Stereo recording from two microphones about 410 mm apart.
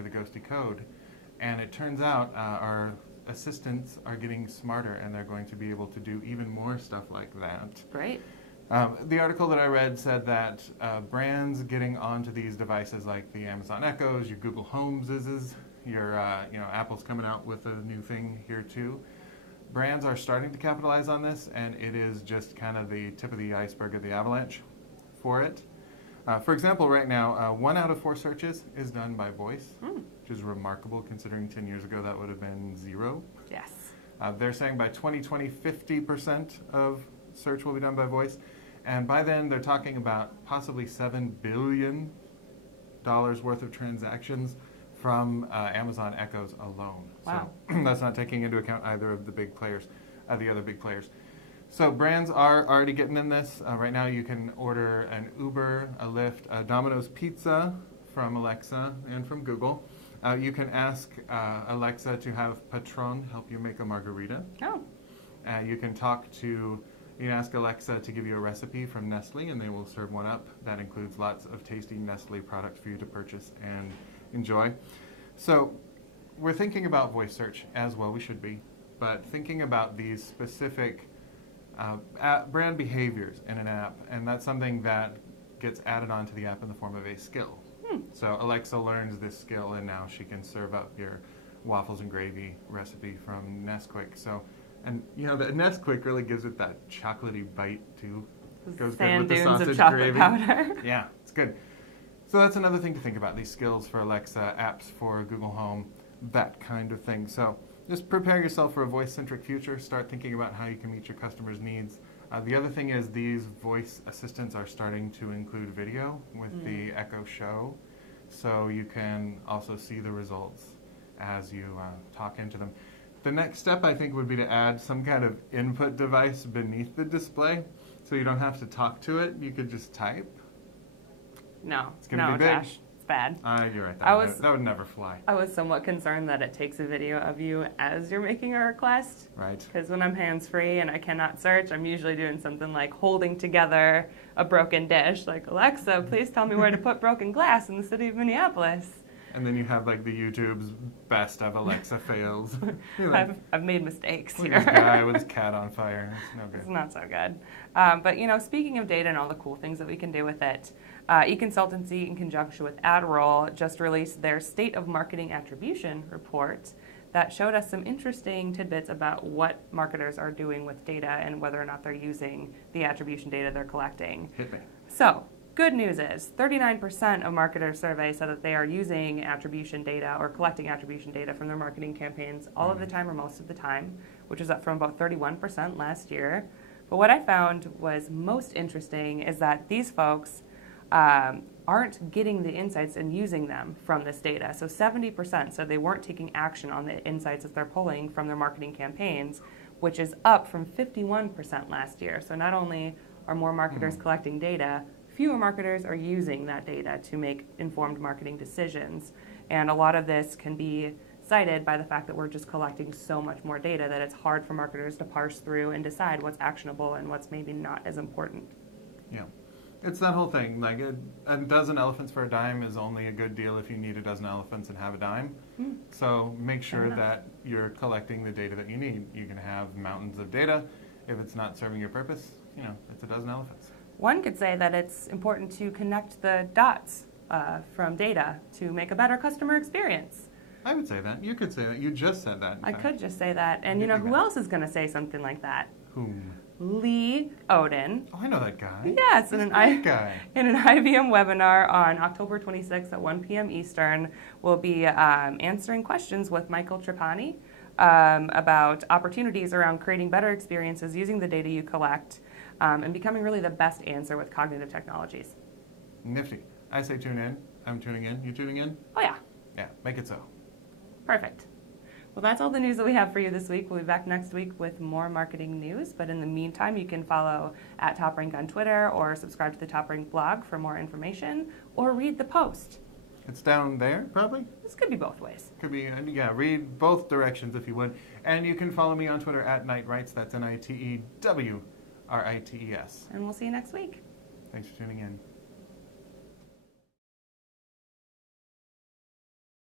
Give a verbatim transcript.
the Ghosty code. And it turns out uh, our assistants are getting smarter, and they're going to be able to do even more stuff like that. Great. Um, the article that I read said that uh, brands getting onto these devices like the Amazon Echoes, your Google Homeses, your, uh, you know, Apple's coming out with a new thing here too. Brands are starting to capitalize on this, and it is just kind of the tip of the iceberg of the avalanche for it. Uh, for example, right now, uh, one out of four searches is done by voice, mm. which is remarkable considering ten years ago that would have been zero. Yes. Uh, they're saying by twenty twenty, fifty percent of search will be done by voice. And by then, they're talking about possibly seven billion dollars worth of transactions from uh, Amazon Echoes alone. Wow. So that's not taking into account either of the big players, uh, the other big players. So brands are already getting in this. Uh, right now you can order an Uber, a Lyft, a Domino's Pizza from Alexa and from Google. Uh, you can ask uh, Alexa to have Patron help you make a margarita. Oh. Uh, you can talk to, you can ask Alexa to give you a recipe from Nestle, and they will serve one up. That includes lots of tasty Nestle products for you to purchase and enjoy. So we're thinking about voice search as well, we should be, but thinking about these specific uh, app, brand behaviors in an app, and that's something that gets added onto the app in the form of a skill. Hmm. So Alexa learns this skill, and now she can serve up your waffles and gravy recipe from Nesquik. So, and you know, the Nesquik really gives it that chocolatey bite too. It goes Sand good with dunes the sausage of chocolate gravy. Powder. Yeah, it's good. So that's another thing to think about, these skills for Alexa, apps for Google Home, that kind of thing. So just prepare yourself for a voice-centric future. Start thinking about how you can meet your customers' needs. Uh, the other thing is these voice assistants are starting to include video with mm. the Echo Show. So you can also see the results as you uh, talk into them. The next step, I think, would be to add some kind of input device beneath the display so you don't have to talk to it. You could just type. No, it's gonna no, be big. Josh, it's bad. Ah, uh, you're right. That, I was, would, that would never fly. I was somewhat concerned that it takes a video of you as you're making a request. Right. Because when I'm hands-free and I cannot search, I'm usually doing something like holding together a broken dish, like, Alexa, please tell me where to put broken glass in the city of Minneapolis. And then you have, like, the YouTube's best of Alexa fails. Like, I've, I've made mistakes here. This guy with his cat on fire. It's no good. It's not so good. Um, but, you know, speaking of data and all the cool things that we can do with it, uh, eConsultancy, in conjunction with AdRoll, just released their State of Marketing Attribution report that showed us some interesting tidbits about what marketers are doing with data and whether or not they're using the attribution data they're collecting. Hit me. So, good news is thirty-nine percent of marketers surveyed said that they are using attribution data or collecting attribution data from their marketing campaigns all mm. of the time or most of the time, which is up from about thirty-one percent last year. But what I found was most interesting is that these folks um, aren't getting the insights and using them from this data. So seventy percent said they weren't taking action on the insights that they're pulling from their marketing campaigns, which is up from fifty-one percent last year. So not only are more marketers mm. collecting data, fewer marketers are using that data to make informed marketing decisions. And a lot of this can be cited by the fact that we're just collecting so much more data that it's hard for marketers to parse through and decide what's actionable and what's maybe not as important. Yeah, it's that whole thing. Like a, a dozen elephants for a dime is only a good deal if you need a dozen elephants and have a dime. Hmm. So make sure that you're collecting the data that you need. You can have mountains of data. If it's not serving your purpose, you know, it's a dozen elephants. One could say that it's important to connect the dots uh, from data to make a better customer experience. I would say that. You could say that. You just said that. I fact. could just say that. And you know who else is going to say something like that? Whom? Lee Odin. Oh, I know that guy. Yes, in an, I, guy. in an I B M webinar on October twenty-sixth at one p.m. Eastern, we'll be um, answering questions with Michael Trapani um, about opportunities around creating better experiences using the data you collect um, and becoming really the best answer with cognitive technologies. Nifty. I say tune in. I'm tuning in. You tuning in? Oh, yeah. Yeah, make it so. Perfect. Well, that's all the news that we have for you this week. We'll be back next week with more marketing news. But in the meantime, you can follow at TopRank on Twitter or subscribe to the TopRank blog for more information or read the Post. It's down there, probably? This could be both ways. Could be, yeah, read both directions if you would. And you can follow me on Twitter at Nitewrites. That's N I T E W R I T E S. And we'll see you next week. Thanks for tuning in.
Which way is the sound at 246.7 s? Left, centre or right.
Right.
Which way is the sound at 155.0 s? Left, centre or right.
Left.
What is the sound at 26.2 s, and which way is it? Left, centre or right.
Speech, left.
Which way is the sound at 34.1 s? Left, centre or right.
Left.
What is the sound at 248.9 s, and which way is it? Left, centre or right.
A woman's voice, right.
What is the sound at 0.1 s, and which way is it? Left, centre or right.
Speech, left.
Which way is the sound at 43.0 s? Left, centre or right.
Left.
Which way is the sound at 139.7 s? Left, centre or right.
Right.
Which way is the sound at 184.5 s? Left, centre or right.
Right.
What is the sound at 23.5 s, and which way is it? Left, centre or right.
Speech, left.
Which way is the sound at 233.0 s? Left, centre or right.
Left.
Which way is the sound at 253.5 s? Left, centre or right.
Right.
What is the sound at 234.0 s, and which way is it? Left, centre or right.
A woman's voice, right.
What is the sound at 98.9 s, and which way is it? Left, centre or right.
Speech, right.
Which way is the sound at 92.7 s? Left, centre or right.
Left.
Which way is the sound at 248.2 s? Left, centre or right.
Left.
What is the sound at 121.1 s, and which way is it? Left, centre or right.
Speech, left.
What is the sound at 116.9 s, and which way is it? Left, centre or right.
Speech, left.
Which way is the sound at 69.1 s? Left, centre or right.
Left.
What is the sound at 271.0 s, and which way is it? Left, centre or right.
A woman's voice, right.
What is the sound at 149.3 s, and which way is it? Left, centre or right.
Speech, left.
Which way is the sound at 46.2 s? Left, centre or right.
Left.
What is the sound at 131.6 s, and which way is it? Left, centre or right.
Speech, right.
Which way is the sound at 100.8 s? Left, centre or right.
Left.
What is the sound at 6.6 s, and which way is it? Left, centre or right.
Speech, left.